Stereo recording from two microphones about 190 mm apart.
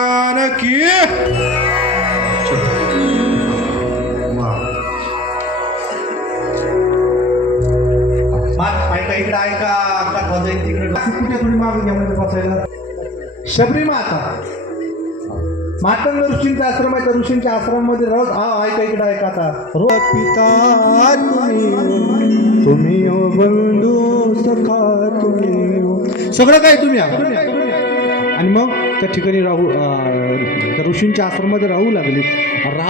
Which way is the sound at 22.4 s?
50° left (ahead or behind).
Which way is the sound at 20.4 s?
55° left (ahead or behind).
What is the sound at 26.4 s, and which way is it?
A man's voice, 55° left (ahead or behind).